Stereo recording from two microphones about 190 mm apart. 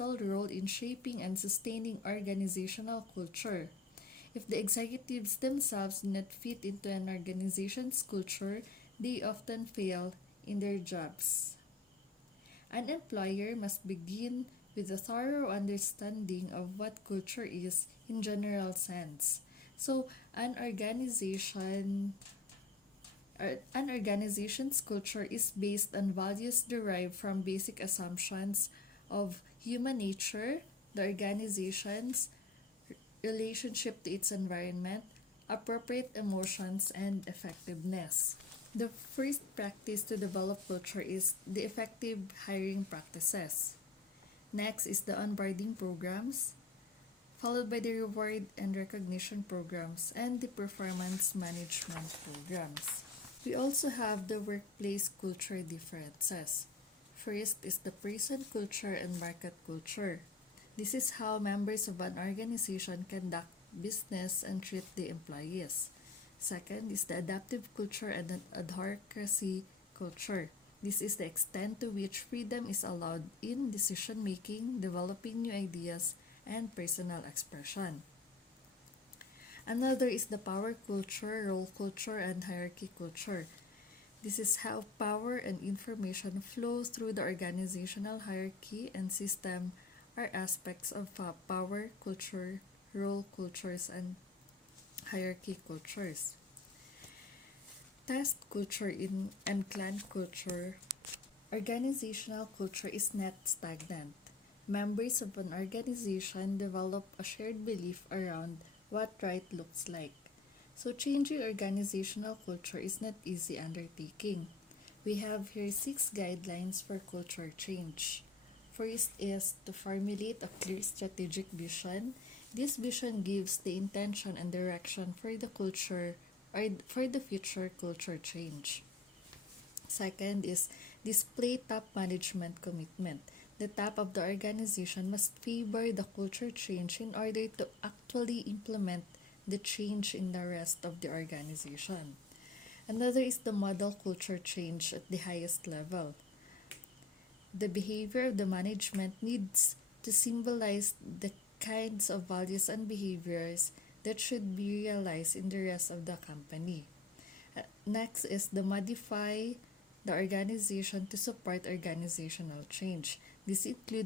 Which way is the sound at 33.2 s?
50° left (ahead or behind).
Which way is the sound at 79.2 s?
50° left (ahead or behind).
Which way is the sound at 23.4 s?
55° left (ahead or behind).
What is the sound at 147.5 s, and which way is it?
Speech, 45° left (ahead or behind).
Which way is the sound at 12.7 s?
50° left (ahead or behind).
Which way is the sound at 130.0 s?
45° left (ahead or behind).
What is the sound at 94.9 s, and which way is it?
A woman's voice, 50° left (ahead or behind).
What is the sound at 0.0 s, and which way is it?
Speech, 55° left (ahead or behind).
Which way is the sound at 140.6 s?
45° left (ahead or behind).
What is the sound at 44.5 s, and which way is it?
Speech, 55° left (ahead or behind).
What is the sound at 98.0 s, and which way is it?
A woman's voice, 50° left (ahead or behind).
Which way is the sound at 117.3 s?
45° left (ahead or behind).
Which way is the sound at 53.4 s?
45° left (ahead or behind).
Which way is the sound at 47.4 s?
55° left (ahead or behind).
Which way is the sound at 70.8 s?
50° left (ahead or behind).